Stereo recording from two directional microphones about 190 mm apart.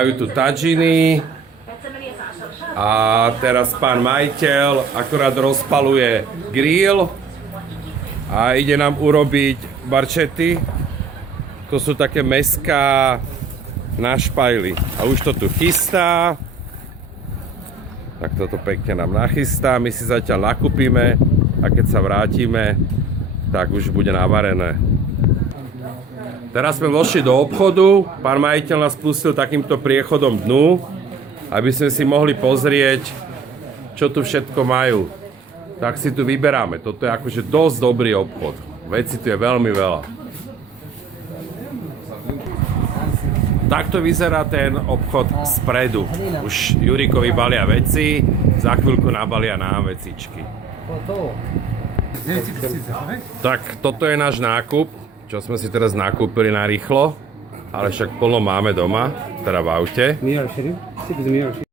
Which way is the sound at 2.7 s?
5° right (ahead or behind).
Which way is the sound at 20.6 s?
Centre (ahead or behind).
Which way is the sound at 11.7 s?
5° right (ahead or behind).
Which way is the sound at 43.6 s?
Centre (ahead or behind).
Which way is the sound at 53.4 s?
10° right (ahead or behind).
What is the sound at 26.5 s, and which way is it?
Speech, centre (ahead or behind).